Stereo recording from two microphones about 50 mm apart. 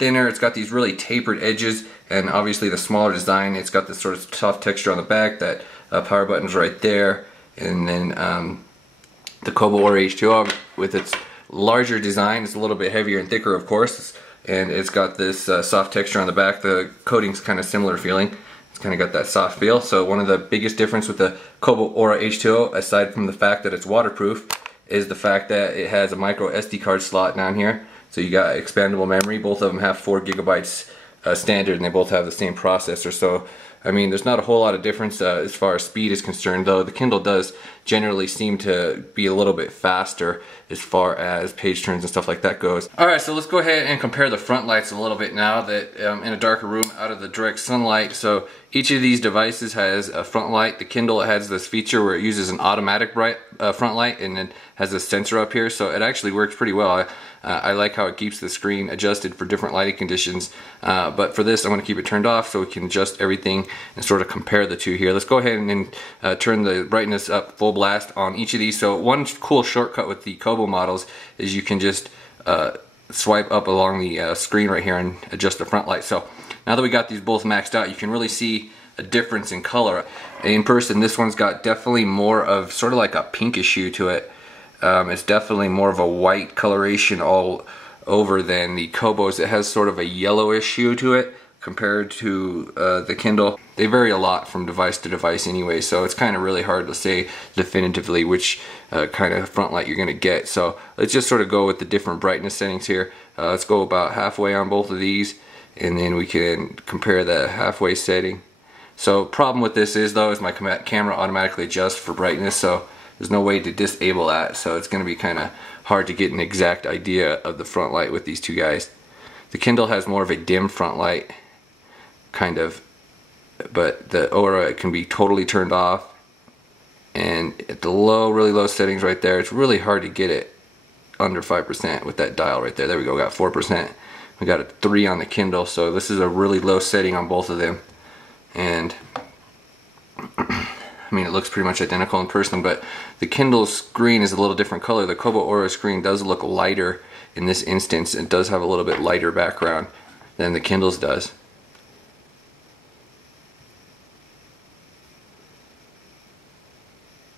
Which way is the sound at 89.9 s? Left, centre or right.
Centre.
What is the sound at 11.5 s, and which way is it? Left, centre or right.
Speech, centre.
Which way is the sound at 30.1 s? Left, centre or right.
Centre.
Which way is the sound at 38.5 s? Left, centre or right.
Left.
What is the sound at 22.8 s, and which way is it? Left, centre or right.
Speech, centre.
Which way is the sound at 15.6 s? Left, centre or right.
Centre.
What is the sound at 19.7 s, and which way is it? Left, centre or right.
Speech, centre.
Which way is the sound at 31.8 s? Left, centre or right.
Left.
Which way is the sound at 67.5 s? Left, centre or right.
Centre.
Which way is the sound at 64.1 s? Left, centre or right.
Centre.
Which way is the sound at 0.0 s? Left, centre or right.
Centre.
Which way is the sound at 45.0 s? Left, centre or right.
Centre.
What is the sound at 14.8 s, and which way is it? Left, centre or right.
Speech, centre.